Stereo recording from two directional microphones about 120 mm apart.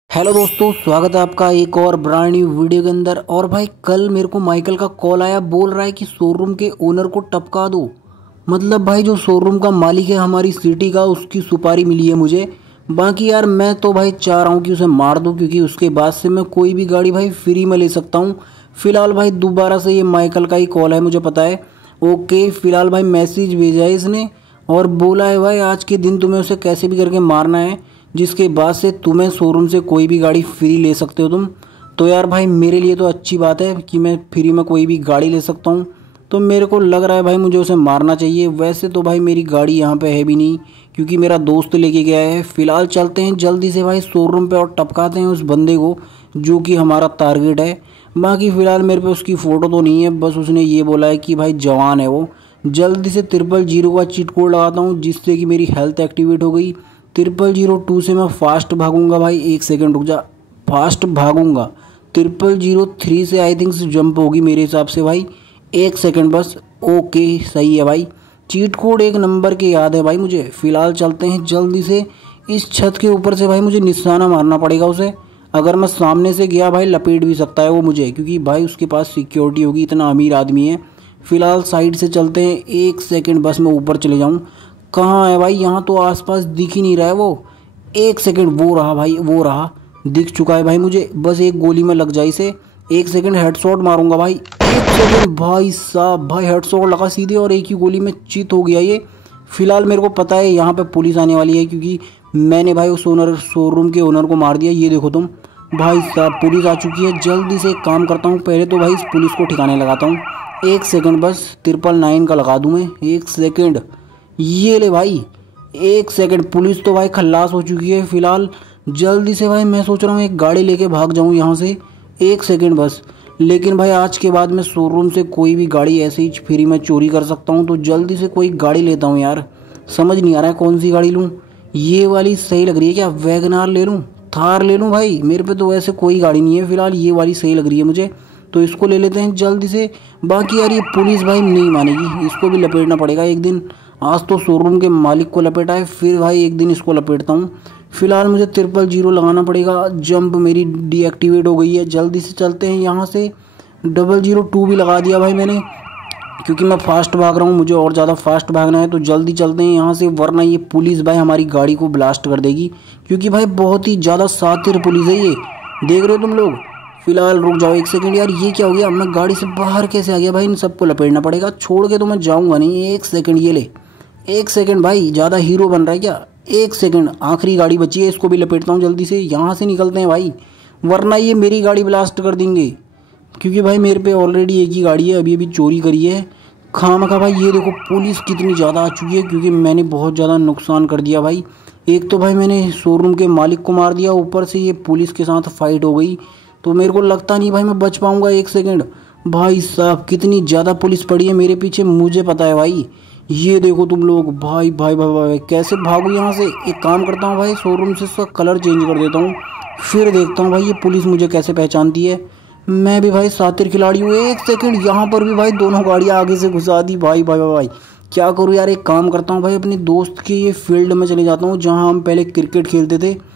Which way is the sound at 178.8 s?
40° right (ahead or behind).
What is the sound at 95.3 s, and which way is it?
Speech, 45° right (ahead or behind).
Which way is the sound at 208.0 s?
40° right (ahead or behind).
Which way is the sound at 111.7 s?
45° right (ahead or behind).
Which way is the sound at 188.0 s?
40° right (ahead or behind).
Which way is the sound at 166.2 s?
15° right (ahead or behind).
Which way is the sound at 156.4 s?
35° right (ahead or behind).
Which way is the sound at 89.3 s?
50° right (ahead or behind).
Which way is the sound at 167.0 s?
40° right (ahead or behind).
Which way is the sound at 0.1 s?
50° right (ahead or behind).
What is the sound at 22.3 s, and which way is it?
A man's voice, 45° right (ahead or behind).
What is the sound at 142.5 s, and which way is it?
Speech, 45° right (ahead or behind).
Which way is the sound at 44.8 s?
50° right (ahead or behind).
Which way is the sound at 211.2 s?
40° right (ahead or behind).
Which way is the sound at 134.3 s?
45° right (ahead or behind).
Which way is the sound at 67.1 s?
45° right (ahead or behind).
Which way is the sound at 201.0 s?
45° right (ahead or behind).